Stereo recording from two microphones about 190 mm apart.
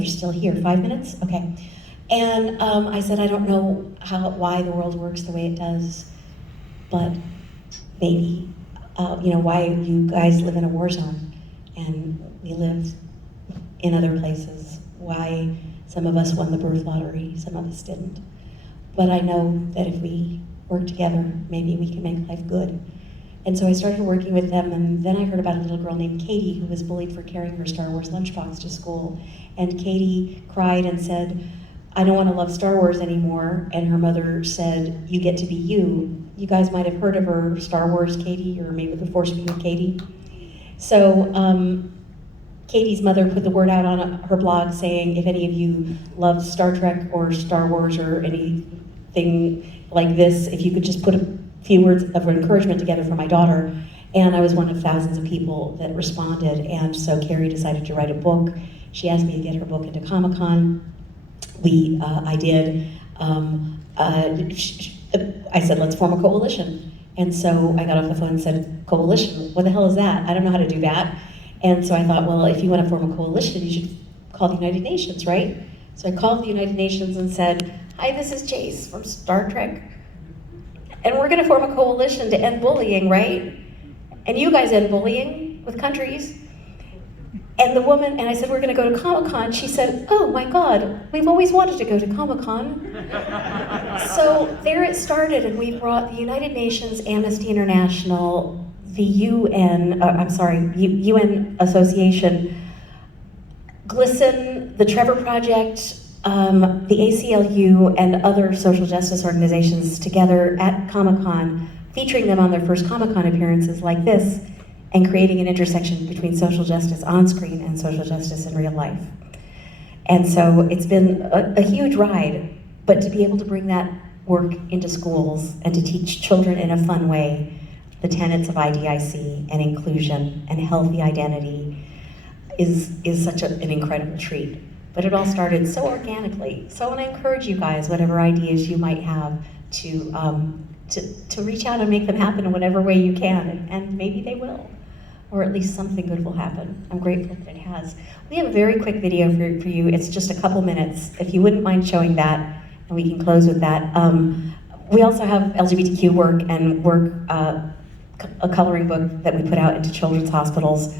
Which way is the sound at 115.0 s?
45° right (ahead or behind).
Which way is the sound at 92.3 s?
40° right (ahead or behind).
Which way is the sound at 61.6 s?
35° right (ahead or behind).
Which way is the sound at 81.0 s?
40° right (ahead or behind).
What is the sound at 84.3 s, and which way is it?
A man's voice, 45° right (ahead or behind).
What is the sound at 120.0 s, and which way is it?
A woman's voice, 45° right (ahead or behind).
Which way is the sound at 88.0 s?
40° right (ahead or behind).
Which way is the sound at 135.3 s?
40° right (ahead or behind).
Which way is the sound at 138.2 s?
40° right (ahead or behind).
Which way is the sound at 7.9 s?
35° right (ahead or behind).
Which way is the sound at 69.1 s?
35° right (ahead or behind).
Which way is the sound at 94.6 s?
40° right (ahead or behind).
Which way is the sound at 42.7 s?
35° right (ahead or behind).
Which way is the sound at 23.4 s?
35° right (ahead or behind).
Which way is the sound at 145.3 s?
40° right (ahead or behind).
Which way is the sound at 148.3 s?
40° right (ahead or behind).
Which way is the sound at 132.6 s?
40° right (ahead or behind).